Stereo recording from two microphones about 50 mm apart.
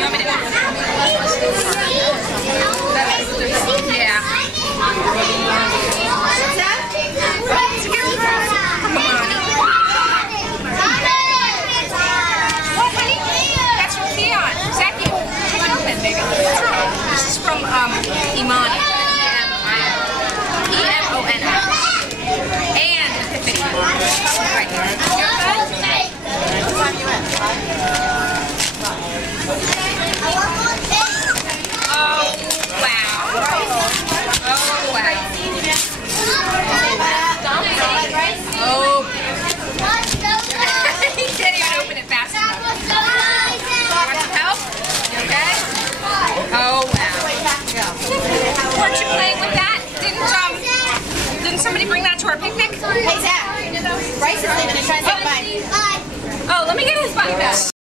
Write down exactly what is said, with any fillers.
Yeah. What's that? Come on. What, honey? That's from Keon. Zachy, take it open, baby. What's wrong? This is from um, Imani. E M O N I. And Epiphany. Right here. You're good? What time you at? Oh, wow. Oh, wow. Oh. He can't even open it fast enough. Want some help? You okay? Oh, wow. Weren't you playing with that? Didn't, um, didn't somebody bring that to our picnic? Hey, Zach. Bryce is leaving to try and say goodbye. Oh, let me get his button back.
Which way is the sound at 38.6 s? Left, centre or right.
Centre.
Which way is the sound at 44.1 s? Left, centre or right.
Centre.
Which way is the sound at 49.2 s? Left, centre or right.
Centre.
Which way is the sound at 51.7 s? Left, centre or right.
Centre.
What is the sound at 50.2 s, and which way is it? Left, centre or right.
Children playing, centre.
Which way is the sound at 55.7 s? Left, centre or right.
Centre.